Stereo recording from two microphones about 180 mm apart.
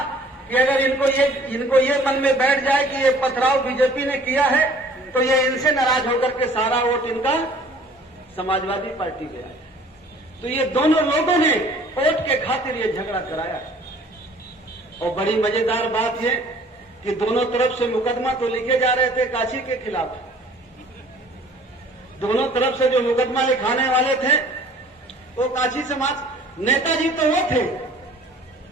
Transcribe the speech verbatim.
कि अगर इनको ये इनको ये मन में बैठ जाए कि ये पथराव बीजेपी ने किया है तो ये इनसे नाराज होकर के सारा वोट इनका समाजवादी पार्टी गया है। तो ये दोनों लोगों ने वोट के खातिर ये झगड़ा कराया। और बड़ी मजेदार बात ये कि दोनों तरफ से मुकदमा तो लिखे जा रहे थे काशी के खिलाफ। दोनों तरफ से जो मुकदमा लिखाने वाले थे वो काशी समाज नेताजी तो वो थे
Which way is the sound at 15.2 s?
10° left (ahead or behind).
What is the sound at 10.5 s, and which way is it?
A man's voice, 10° left (ahead or behind).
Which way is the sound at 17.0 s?
35° left (ahead or behind).